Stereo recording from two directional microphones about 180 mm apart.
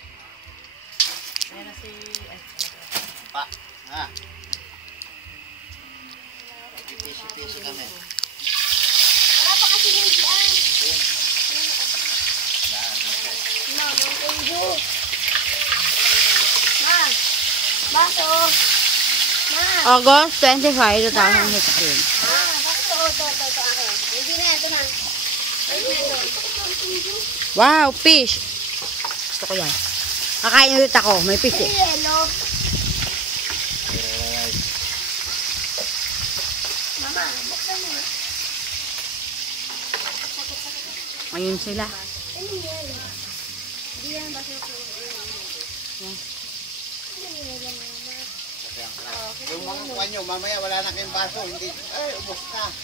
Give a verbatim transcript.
Ayan na si... Pa. Ha. Pisi-pisi kami. Wala pa kasi yung diyan. Ma, mga kunjo. Ma. Baso. Ma. August twenty-five, two thousand sixteen. Ma, baso. Ito, ito, ito. Hindi na, ito na. Wow, fish. Gusto ko yan. Kakain ulit ako. May fish eh. Yellow. Mama, buksan mo ha. Ayun sila. Ano yellow? Hindi yan ba siya po? Yan. Ano yellow mama? Yung mga kuha nyo, mamaya wala na kayong baso. Hindi, ay, ubos na.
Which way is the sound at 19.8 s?
Centre (ahead or behind).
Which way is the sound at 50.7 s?
20° left (ahead or behind).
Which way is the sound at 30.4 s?
5° right (ahead or behind).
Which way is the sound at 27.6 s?
Centre (ahead or behind).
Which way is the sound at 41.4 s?
Centre (ahead or behind).